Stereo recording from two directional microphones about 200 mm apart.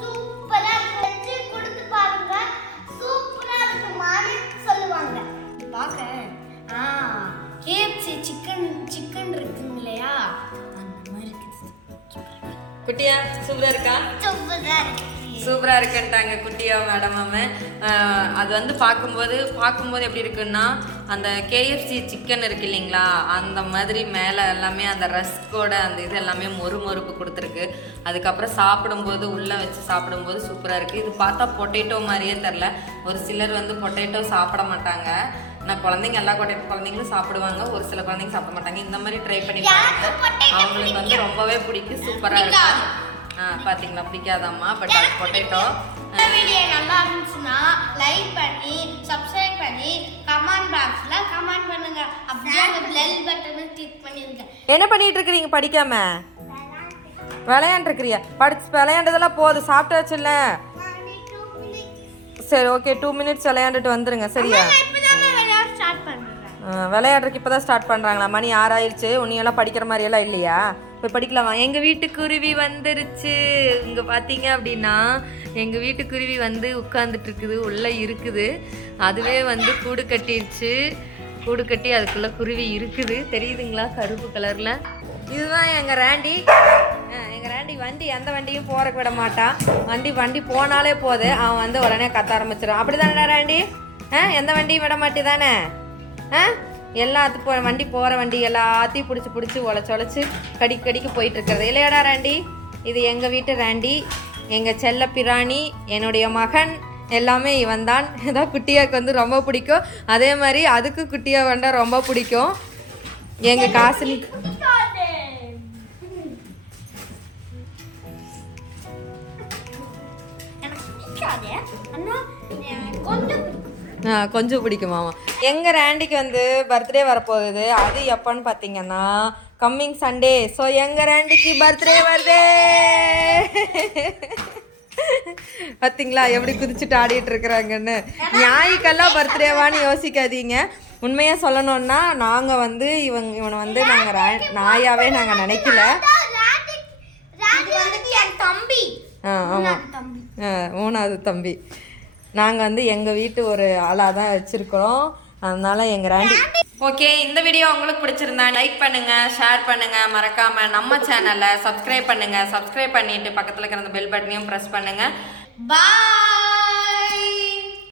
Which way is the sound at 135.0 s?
10° left (ahead or behind).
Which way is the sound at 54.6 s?
15° left (ahead or behind).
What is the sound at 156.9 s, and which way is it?
A woman's voice, centre (ahead or behind).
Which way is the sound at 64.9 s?
50° left (ahead or behind).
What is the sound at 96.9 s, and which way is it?
A woman's voice, 15° left (ahead or behind).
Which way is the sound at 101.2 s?
15° left (ahead or behind).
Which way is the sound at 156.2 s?
30° left (ahead or behind).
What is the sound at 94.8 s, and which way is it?
A woman's voice, 15° left (ahead or behind).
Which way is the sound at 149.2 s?
10° left (ahead or behind).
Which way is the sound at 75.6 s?
5° right (ahead or behind).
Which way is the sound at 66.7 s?
15° left (ahead or behind).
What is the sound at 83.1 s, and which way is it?
A woman's voice, 10° left (ahead or behind).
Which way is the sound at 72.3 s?
5° right (ahead or behind).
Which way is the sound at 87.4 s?
15° left (ahead or behind).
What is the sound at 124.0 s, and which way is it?
A woman's voice, centre (ahead or behind).